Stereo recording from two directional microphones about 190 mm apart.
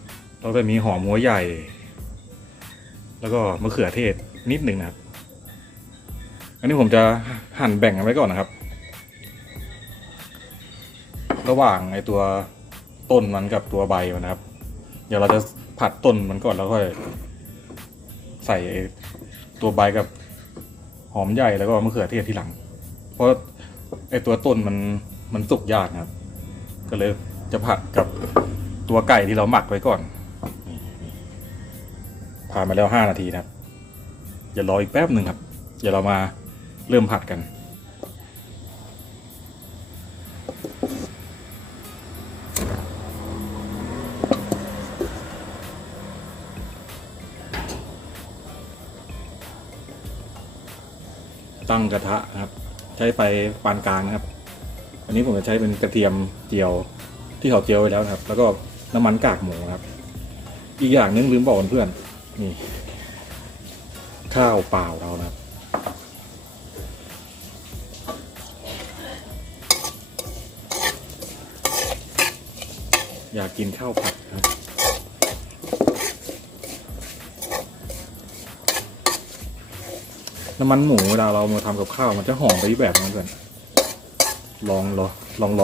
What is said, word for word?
แล้วก็มีหอมหัวใหญ่แล้วก็มะเขือเทศนิดหนึ่งนะครับอันนี้ผมจะหั่นแบ่งกันไว้ก่อนนะครับระหว่างไอตัวต้นมันกับตัวใบมันนะครับเดี๋ยวเราจะผัดต้นมันก่อนแล้วค่อยใส่ตัวใบกับหอมใหญ่แล้วก็มะเขือเทศทีหลังเพราะไอตัวต้นมันมันสุกยากนะครับก็เลยจะผัดกับตัวไก่ที่เราหมักไว้ก่อนผ่านมาแล้วห้านาทีนะครับอย่ารออีกแป๊บหนึ่งครับเดี๋ยวเรามาเริ่มผัดกันตั้งกระทะนะครับใช้ไฟปานกลางนะครับอันนี้ผมจะใช้เป็นกระเทียมเจียวที่เขาเจียวไว้แล้วนะครับแล้วก็น้ำมันกากหมูนะครับอีกอย่างนึงลืมบอกเพื่อนนี่ข้าวเปล่าเรานะครับอยากกินข้าวผัดครับน้ำมันหมูเวลาเรามาทำกับข้าวมันจะหอมไปแบบนั้นเพื่อนลองลองลอง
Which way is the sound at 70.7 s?
Centre (ahead or behind).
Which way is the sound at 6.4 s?
Centre (ahead or behind).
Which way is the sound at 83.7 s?
Centre (ahead or behind).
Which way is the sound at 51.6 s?
30° right (ahead or behind).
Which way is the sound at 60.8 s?
30° right (ahead or behind).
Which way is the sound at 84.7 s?
30° right (ahead or behind).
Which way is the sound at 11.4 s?
5° left (ahead or behind).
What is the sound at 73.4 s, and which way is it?
Speech, 30° right (ahead or behind).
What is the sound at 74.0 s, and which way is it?
Stir, 5° left (ahead or behind).